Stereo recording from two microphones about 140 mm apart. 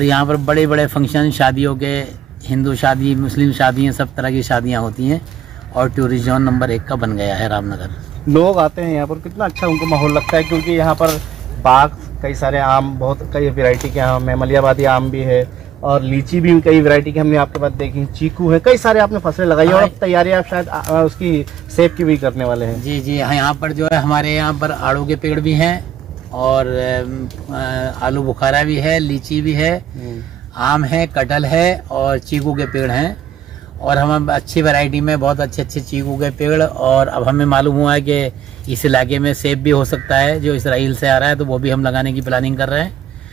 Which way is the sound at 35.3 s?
25° left (ahead or behind).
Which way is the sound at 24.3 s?
Centre (ahead or behind).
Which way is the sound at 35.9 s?
Centre (ahead or behind).